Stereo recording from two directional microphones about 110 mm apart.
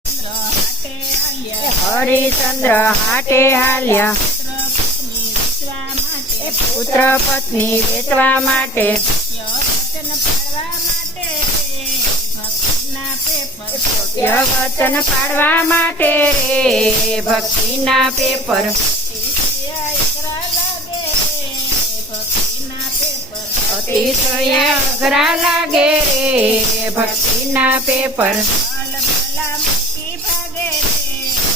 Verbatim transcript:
હરિચંદ્ર હાટે હાલ્યા પુત્ર પત્ની વેચવા માટે વચન પાડવા માટે રે ભક્તિના પેપર અતિશય અઘરા લાગે રે ભક્તિના પેપર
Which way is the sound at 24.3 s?
5° right (ahead or behind).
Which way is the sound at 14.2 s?
20° left (ahead or behind).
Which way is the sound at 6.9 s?
20° left (ahead or behind).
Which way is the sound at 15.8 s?
20° left (ahead or behind).